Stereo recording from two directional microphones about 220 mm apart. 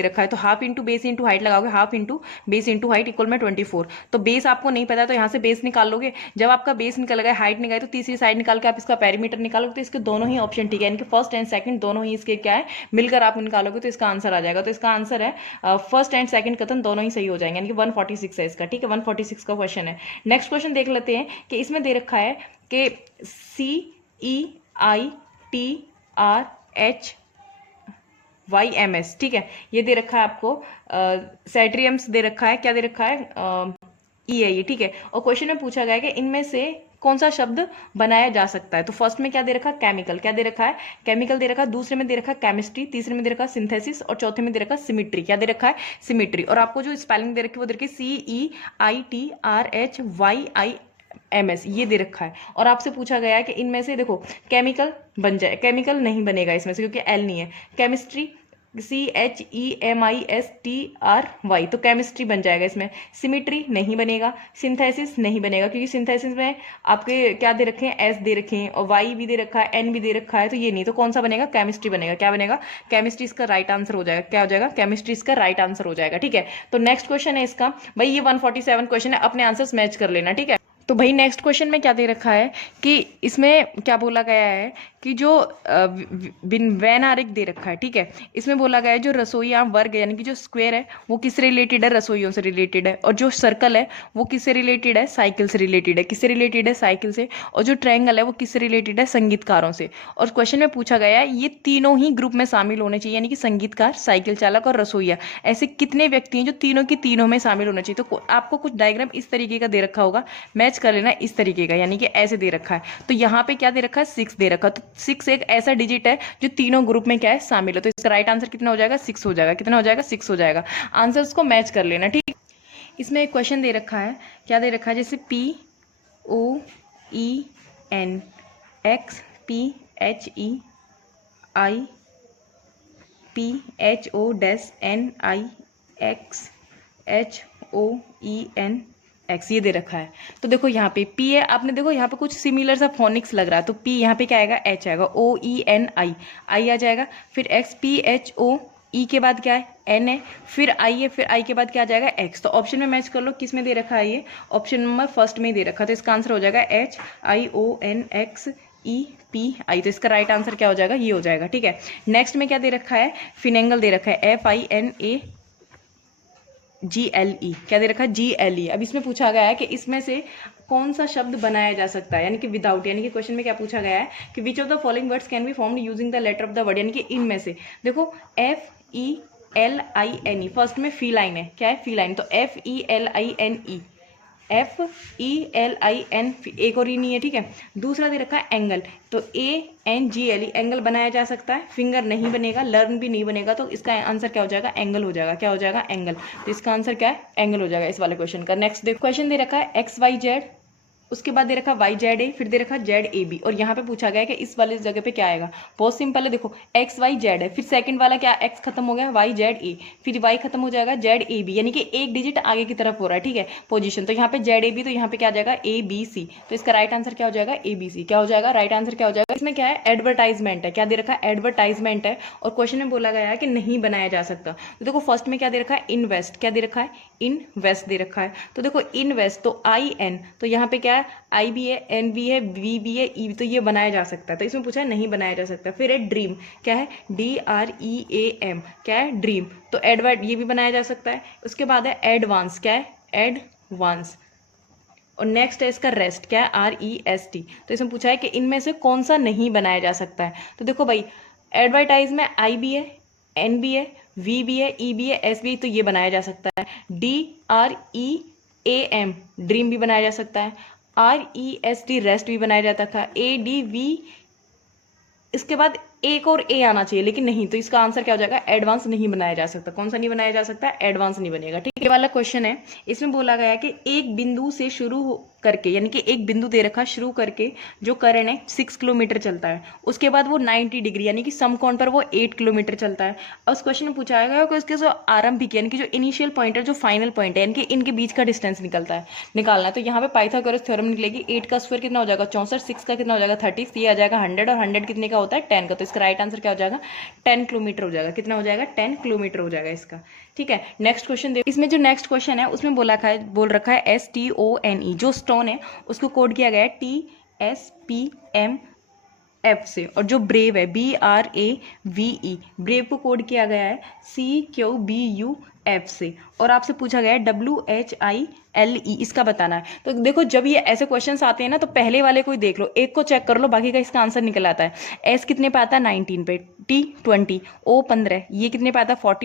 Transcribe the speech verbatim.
रखा है, तो half into base into height लगाओगे, half into base into height equal में ट्वेंटी फोर। तो बेस आपको नहीं पता तो यहाँ से बेस निकाल लोगे। जब आपका बेस निकल गया, हाइट निकाली, तो तीसरी साइड निकाल के आप इसका पेरीमीटर निकालोगे। तो इसके दोनों ही ऑप्शन ठीक है, इनके फर्स्ट एंड सेकंड दोनों ही इसके क्या है मिलकर आप निकालोगे तो इसका आंसर आ जाएगा। तो इसका आंसर है फर्स्ट एंड सेकंड कथन दोनों ही सही हो जाएंगे, यानी कि वन फोर्टी सिक्स है इसका। ठीक है, वन फोर्टी सिक्स का क्वेश्चन है। नेक्स्ट क्वेश्चन देख लेते हैं कि इसमें दे रखा है कि सी ई I T R H Y M S, ठीक है, ये दे रखा है आपको सेट्रियम्स दे रखा है, क्या दे रखा है ई है ये, ठीक है। और क्वेश्चन में पूछा गया है कि इनमें से कौन सा शब्द बनाया जा सकता है। तो फर्स्ट में क्या दे रखा है केमिकल, क्या दे रखा है केमिकल दे रखा है, दूसरे में दे रखा है केमिस्ट्री, तीसरे में दे रखा है सिंथेसिस और चौथे में दे रखा है सिमिट्री। क्या दे रखा है सिमिट्री। और आपको जो स्पेलिंग दे रखी है वो दे रखी है सी ई I T R H Y I am S, ये दे रखा है। और आपसे पूछा गया है कि इनमें से देखो केमिकल बन जाए, केमिकल नहीं बनेगा इसमें से क्योंकि एल नहीं है। Chemistry C H E M I S T R Y, तो केमिस्ट्री बन जाएगा इसमें। सिमिट्री नहीं बनेगा, सिंथेसिस नहीं बनेगा क्योंकि सिंथेसिस में आपके क्या दे रखे हैं एस दे रखे हैं और वाई भी दे रखा है, एन भी दे रखा है, तो ये नहीं। तो कौन सा बनेगा केमिस्ट्री बनेगा। क्या बनेगा केमिस्ट्री, इसका राइट आंसर हो जाएगा। क्या हो जाएगा केमिस्ट्री इसका राइट आंसर हो जाएगा। ठीक है, तो नेक्स्ट क्वेश्चन है इसका, भाई ये वन फोर्टी सेवन क्वेश्चन है, अपने आंसर्स मैच कर लेना। ठीक है, तो भाई नेक्स्ट क्वेश्चन में क्या दे रखा है कि इसमें क्या बोला गया है कि जो व्यवहारिक दे रखा है, ठीक है, इसमें बोला गया है जो रसोईया वर्ग है यानी कि जो स्क्वायर है वो किससे रिलेटेड है, रसोइयों से रिलेटेड है। और जो सर्कल है वो किससे रिलेटेड है, साइकिल से रिलेटेड है। किससे रिलेटेड है, साइकिल से। और जो ट्रायंगल है वो किससे रिलेटेड है, संगीतकारों से। और क्वेश्चन में पूछा गया है ये तीनों ही ग्रुप में शामिल होने चाहिए, यानी कि संगीतकार, साइकिल चालक और रसोईया। ऐसे कितने व्यक्ति हैं जो तीनों की तीनों में शामिल होने चाहिए। तो आपको कुछ डायग्राम इस तरीके का दे रखा होगा, मैच कर लेना इस तरीके का, यानी कि ऐसे दे रखा है। तो यहाँ पे क्या दे रखा है सिक्स दे रखा है। तो सिक्स एक ऐसा डिजिट है जो तीनों ग्रुप में क्या है शामिल है। तो इसका राइट आंसर कितना हो जाएगा, सिक्स हो जाएगा। कितना हो जाएगा, सिक्स हो जाएगा। आंसर्स को मैच कर लेना। ठीक, इसमें एक क्वेश्चन दे रखा है, क्या दे रखा है, जैसे P O E N x P H E I P H O dash N I x H O E N x, ये दे रखा है। तो देखो यहाँ पे पी है, आपने देखो यहाँ पे कुछ सिमिलर सा फोनिक्स लग रहा है। तो पी यहाँ पे क्या आएगा, एच आएगा, ओ ई एन आई, आई आ जाएगा। फिर एक्स, पी एच ओ, ई के बाद क्या है एन है, फिर आई है, फिर आई के बाद क्या आ जाएगा एक्स। तो ऑप्शन में मैच कर लो, किस में दे रखा है ये, ऑप्शन नंबर फर्स्ट में दे रखा है। तो इसका आंसर हो जाएगा H I O N x E P I. तो इसका राइट आंसर क्या हो जाएगा, ये हो जाएगा। ठीक है, नेक्स्ट में क्या दे रखा है, फिनेंगल दे रखा है, F I N A G L E, क्या दे रखा है? G L E. अब इसमें पूछा गया है कि इसमें से कौन सा शब्द बनाया जा सकता है, यानी कि विदाउट, यानी कि क्वेश्चन में क्या पूछा गया है कि which of the following words can be formed using the letter of the word, यानी कि इनमें से देखो F E L I N E, first में फीलाइन है, क्या है? फीलाइन। तो F E L I N E, F E L I N, एक और ई नहीं है, ठीक है। दूसरा दे रखा है एंगल, तो A N G L E, angle बनाया जा सकता है, फिंगर नहीं बनेगा, लर्न भी नहीं बनेगा, तो इसका आंसर क्या हो जाएगा? एंगल हो जाएगा। क्या हो जाएगा? एंगल। तो इसका आंसर क्या है? एंगल हो जाएगा इस वाले क्वेश्चन का। नेक्स्ट देखो, क्वेश्चन दे रखा है एक्स वाई जेड, उसके बाद दे रखा वाई जेड ए, फिर दे रखा जेड ए बी, और यहाँ पे पूछा गया है कि इस वाले जगह पे क्या आएगा। बहुत सिंपल है, देखो एक्स वाई जेड है, फिर सेकंड वाला क्या, एक्स खत्म हो गया, वाई जेड ए, फिर वाई खत्म हो जाएगा, जेड ए बी, यानी कि एक डिजिट आगे की तरफ हो रहा है, ठीक है, पोजीशन। तो यहाँ पे जेड ए बी, तो यहाँ पे क्या आ जाएगा? A B C. तो इसका राइट आंसर क्या हो जाएगा? A B C. क्या हो जाएगा? राइट आंसर क्या हो जाएगा? इसमें क्या है? एडवर्टाइजमेंट है। क्या दे रखा है? एडवर्टाइजमेंट है, और क्वेश्चन में बोला गया है कि नहीं बनाया जा सकता। तो देखो फर्स्ट में क्या दे रखा है? इनवेस्ट। क्या दे रखा है? इनवेस्ट दे रखा है। तो देखो इनवेस्ट, तो आई एन, तो यहाँ पे क्या है? आई भी है, एन भी है, वी भी है, ई, तो ये बनाया जा सकता है। तो इसमें पूछा है नहीं बनाया जा सकता। फिर है ड्रीम, क्या है? D R E A M, क्या है? ड्रीम। तो एडवर्ट, ये भी बनाया जा सकता है। उसके बाद है एडवांस, क्या है? एडवांस। और नेक्स्ट है इसका रेस्ट, क्या है? R E S T. तो इसमें पूछा है कि इनमें से कौन सा नहीं बनाया जा सकता है। तो देखो भाई एडवर्टाइज में आई भी है, एन भी है, वी भी है, ई भी है, एस भी है, तो ये बनाया जा सकता है। D R E A M, dream भी बनाया जा सकता है। R E S T, rest भी बनाया जाता था। ए डी वी, इसके बाद एक और ए आना चाहिए, लेकिन नहीं, तो इसका आंसर क्या हो जाएगा? एडवांस नहीं बनाया जा सकता। कौन सा नहीं बनाया जा सकता? एडवांस नहीं बनेगा, ठीक है। ये वाला क्वेश्चन है, इसमें बोला गया है कि एक बिंदु से शुरू करके, यानी कि एक बिंदु दे रखा शुरू करके जो करंट है सिक्स किलोमीटर चलता है, उसके बाद वो नाइन्टी डिग्री यानी कि समकोण पर वो एट किलोमीटर चलता है। और उस क्वेश्चन में पूछा गया कि उसके जो आरंभिक यानी कि जो इनिशियल पॉइंट है, जो फाइनल पॉइंट है, यानी कि इनके बीच का डिस्टेंस निकलता है निकालना है। तो यहाँ पे पाइथागोरस थ्योरम निकलेगी। एट का स्क्वायर कितना हो जाएगा? चौंसठ। सिक्स का कितना हो जाएगा? थर्टी। ये आ जाएगा हंड्रेड, और हंड्रेड कितने का होता है? टेन का। तो इसका राइट आंसर क्या हो जाएगा? टेन किलोमीटर हो जाएगा। कितना हो जाएगा? टेन किलोमीटर हो जाएगा इसका, ठीक है। नेक्स्ट क्वेश्चन देखो, इसमें जो नेक्स्ट क्वेश्चन है उसमें बोला है बोल रखा है S T O N E, जो स्टोन है उसको कोड किया गया है T S P M F से, और जो ब्रेव है B R A V E, brave को कोड किया गया है C Q B U F से, और आपसे पूछा गया है W H I L E, इसका बताना है। तो देखो जब ये ऐसे क्वेश्चंस आते हैं ना, तो पहले वाले को ही देख लो, एक को चेक कर लो, बाकी का इसका आंसर निकल आता है। एस कितने पे आता है? नाइनटीन पे, टी ट्वेंटी, ओ पंद्रह, ये कितने पे आता है? फोर्टी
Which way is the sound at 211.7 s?
25° left (ahead or behind).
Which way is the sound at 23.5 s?
35° left (ahead or behind).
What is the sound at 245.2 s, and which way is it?
A woman's voice, 50° left (ahead or behind).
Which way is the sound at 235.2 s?
45° left (ahead or behind).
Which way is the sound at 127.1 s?
45° left (ahead or behind).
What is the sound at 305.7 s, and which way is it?
A woman's voice, 50° left (ahead or behind).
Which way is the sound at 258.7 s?
30° left (ahead or behind).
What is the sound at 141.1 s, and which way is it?
A woman's voice, 35° left (ahead or behind).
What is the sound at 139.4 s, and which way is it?
Speech, 40° left (ahead or behind).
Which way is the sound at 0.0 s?
45° left (ahead or behind).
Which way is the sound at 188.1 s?
35° left (ahead or behind).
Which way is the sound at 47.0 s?
45° left (ahead or behind).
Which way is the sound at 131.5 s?
50° left (ahead or behind).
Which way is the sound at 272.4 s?
50° left (ahead or behind).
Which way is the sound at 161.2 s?
45° left (ahead or behind).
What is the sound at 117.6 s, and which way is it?
A woman's voice, 45° left (ahead or behind).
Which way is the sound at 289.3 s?
20° left (ahead or behind).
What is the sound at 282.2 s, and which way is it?
Speech, 45° left (ahead or behind).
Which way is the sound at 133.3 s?
50° left (ahead or behind).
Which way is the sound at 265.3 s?
25° left (ahead or behind).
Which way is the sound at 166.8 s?
40° left (ahead or behind).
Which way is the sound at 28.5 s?
40° left (ahead or behind).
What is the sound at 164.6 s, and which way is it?
Speech, 45° left (ahead or behind).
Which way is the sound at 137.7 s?
50° left (ahead or behind).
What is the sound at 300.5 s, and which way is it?
Speech, 30° left (ahead or behind).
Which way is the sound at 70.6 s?
35° left (ahead or behind).